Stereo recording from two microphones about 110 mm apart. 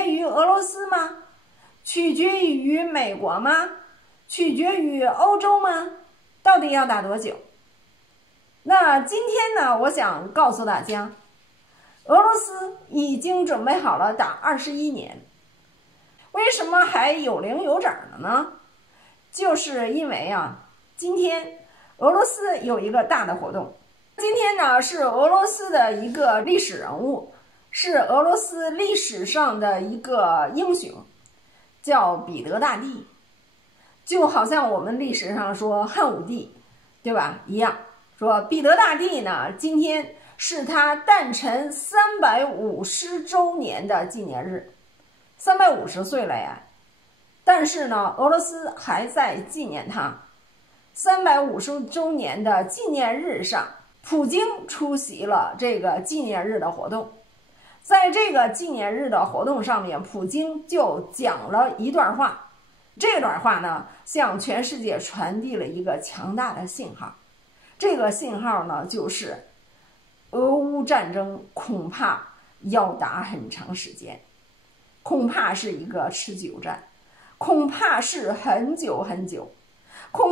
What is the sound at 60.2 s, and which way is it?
A woman's voice, 20° left (ahead or behind).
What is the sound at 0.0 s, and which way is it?
A woman's voice, 20° left (ahead or behind).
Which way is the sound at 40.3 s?
20° left (ahead or behind).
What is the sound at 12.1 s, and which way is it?
A woman's voice, 20° left (ahead or behind).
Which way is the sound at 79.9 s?
20° left (ahead or behind).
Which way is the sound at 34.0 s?
20° left (ahead or behind).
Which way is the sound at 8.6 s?
20° left (ahead or behind).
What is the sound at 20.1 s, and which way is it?
A woman's voice, 20° left (ahead or behind).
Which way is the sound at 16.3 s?
20° left (ahead or behind).